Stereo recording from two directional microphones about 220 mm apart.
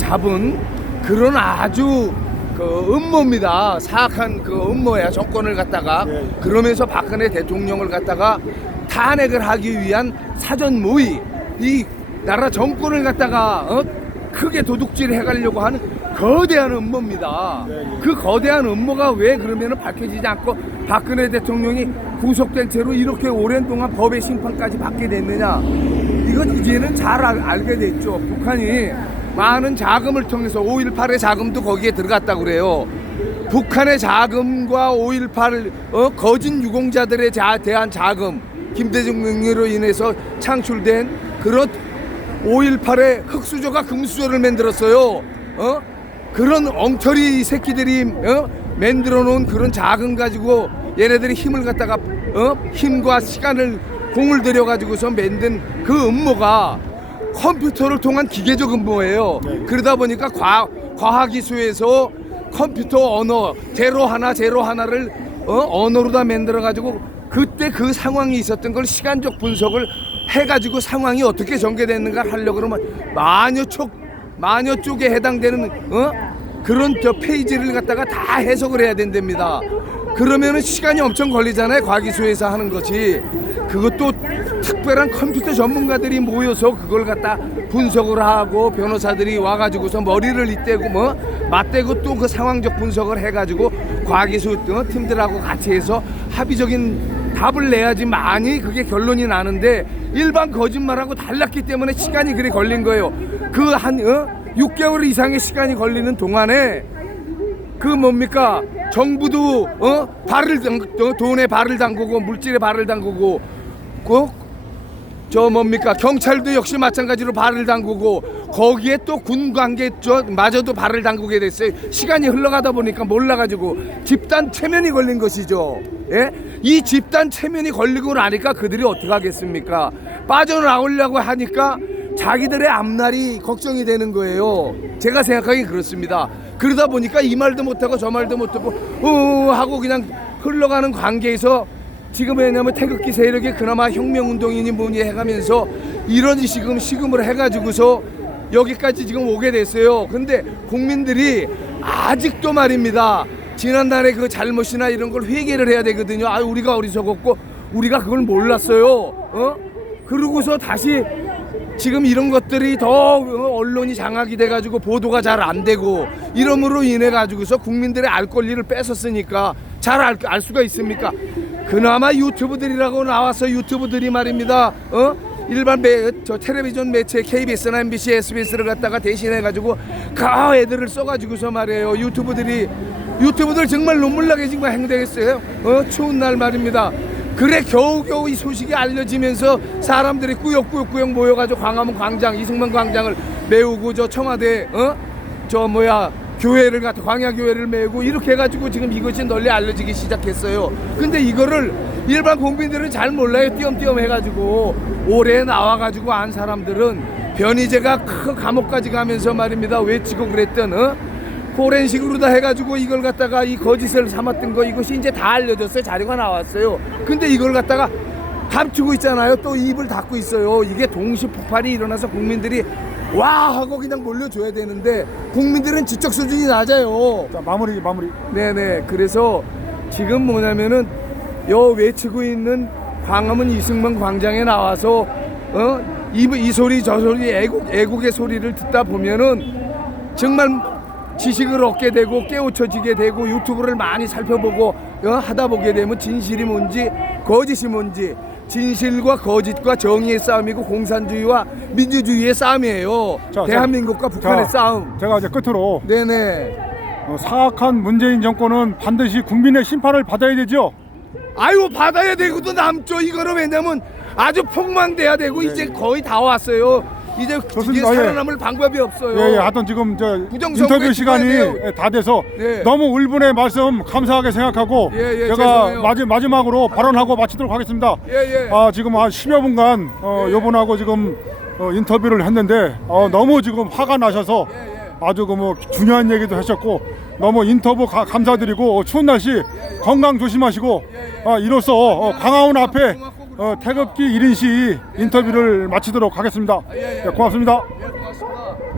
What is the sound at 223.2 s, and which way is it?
A man's voice, 15° left (ahead or behind).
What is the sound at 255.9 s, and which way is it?
A man's voice, 15° left (ahead or behind).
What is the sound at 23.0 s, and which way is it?
Speech, 10° right (ahead or behind).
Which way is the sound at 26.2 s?
10° right (ahead or behind).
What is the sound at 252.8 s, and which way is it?
A man's voice, centre (ahead or behind).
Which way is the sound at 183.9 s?
5° left (ahead or behind).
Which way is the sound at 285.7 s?
10° right (ahead or behind).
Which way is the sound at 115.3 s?
Centre (ahead or behind).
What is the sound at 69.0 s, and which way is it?
Speech, 5° right (ahead or behind).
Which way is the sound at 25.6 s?
25° left (ahead or behind).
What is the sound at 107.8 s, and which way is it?
A man's voice, 10° right (ahead or behind).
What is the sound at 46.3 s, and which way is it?
Speech, centre (ahead or behind).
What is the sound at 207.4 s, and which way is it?
A man's voice, centre (ahead or behind).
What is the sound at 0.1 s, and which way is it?
Speech, 5° right (ahead or behind).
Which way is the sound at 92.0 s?
Centre (ahead or behind).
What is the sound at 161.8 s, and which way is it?
A man's voice, centre (ahead or behind).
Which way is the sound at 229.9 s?
10° left (ahead or behind).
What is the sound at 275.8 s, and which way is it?
Speech, 5° left (ahead or behind).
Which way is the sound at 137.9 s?
Centre (ahead or behind).